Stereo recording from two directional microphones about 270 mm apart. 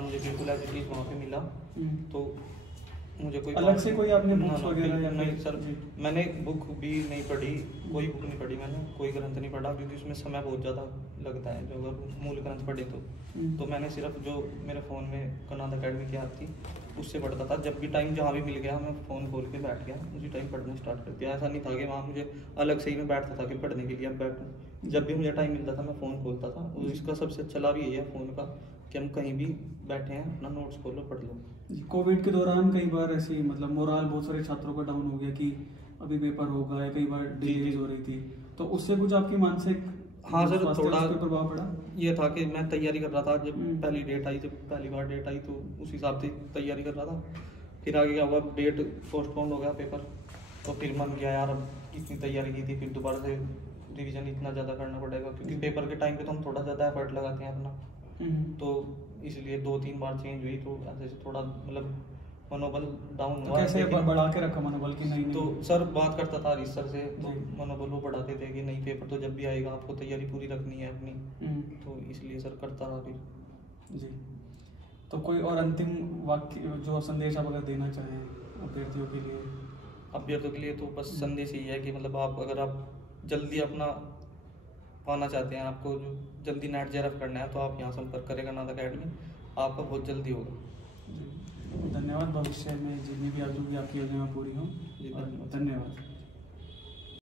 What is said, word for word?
मुझे बिल्कुल ऐसे चीज वहाँ पे मिला तो मुझे कोई अलग से कोई आपने बुक्स वगैरह या नहीं सर? मैंने बुक भी नहीं पढ़ी, कोई बुक नहीं पढ़ी मैंने, कोई ग्रंथ नहीं पढ़ा क्योंकि उसमें समय बहुत ज़्यादा लगता है। जो अगर मूल ग्रंथ पढ़े तो तो मैंने सिर्फ जो मेरे फ़ोन में कन्नड़ अकेडमी की ऐप थी उससे पढ़ता था। जब भी टाइम जहाँ भी मिल गया मैं फ़ोन खोल के बैठ गया, उसी टाइम पढ़ना स्टार्ट कर दिया। ऐसा नहीं था कि वहाँ मुझे अलग से ही मैं बैठता था कि पढ़ने के लिए अब बैठूँ। जब भी मुझे टाइम मिलता था मैं फ़ोन खोलता था। इसका सबसे अच्छा लाभ यही है फ़ोन का कि हम कहीं भी बैठे हैं अपना नोट्स खोलो पढ़ लो। कोविड के दौरान कई बार ऐसे मतलब मोराल बहुत सारे छात्रों का डाउन हो गया कि अभी पेपर होगा, या कई बार डिलेज हो रही थी, तो उससे कुछ आपकी मानसिक हाँ सर थोड़ा प्रभाव पड़ा? ये था कि मैं तैयारी कर रहा था, जब पहली डेट आई, जब पहली बार डेट आई तो उस हिसाब से तैयारी कर रहा था। फिर आगे क्या हुआ, डेट पोस्टपोन हो गया पेपर, तो फिर मन गया यार अब इतनी तैयारी की थी फिर दोबारा से रिवीजन इतना ज़्यादा करना पड़ेगा, क्योंकि पेपर के टाइम पे तो हम थोड़ा ज़्यादा एफर्ट लगाते हैं अपना, तो इसलिए दो तीन बार चेंज हुई। तो ऐसे थोड़ा मतलब मनोबल डाउन हुआ। कैसे बढ़ा के रखा मनोबल की? नहीं तो सर बात करता था हरीश सर से, तो मनोबल वो बढ़ाते थे कि नहीं पेपर तो जब भी आएगा आपको तैयारी पूरी रखनी है अपनी, तो इसलिए सर करता रहा फिर जी। तो कोई और अंतिम वाक्य जो संदेश आप अगर देना चाहें अभ्यर्थियों के लिए? अभ्यर्थियों के लिए तो बस संदेश यही है कि मतलब आप अगर आप जल्दी अपना पाना चाहते हैं, आपको जो जल्दी नेट जेआरएफ करना है, तो आप यहाँ संपर्क करें कन्नड़ अकेडमी, आपका बहुत जल्दी होगा। धन्यवाद। भविष्य में जितनी भी आगे भी आपकी योजना पूरी हो। धन्यवाद।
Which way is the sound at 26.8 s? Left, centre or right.
Centre.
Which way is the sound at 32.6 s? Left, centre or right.
Centre.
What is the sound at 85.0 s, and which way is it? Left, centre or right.
A man's voice, centre.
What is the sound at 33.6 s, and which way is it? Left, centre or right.
A man's voice, centre.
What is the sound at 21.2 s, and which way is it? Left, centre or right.
A man's voice, centre.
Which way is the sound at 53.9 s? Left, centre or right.
Centre.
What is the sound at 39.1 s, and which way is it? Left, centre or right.
A man's voice, centre.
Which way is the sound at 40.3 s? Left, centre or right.
Centre.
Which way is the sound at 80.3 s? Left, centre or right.
Centre.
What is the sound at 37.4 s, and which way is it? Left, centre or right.
A man's voice, centre.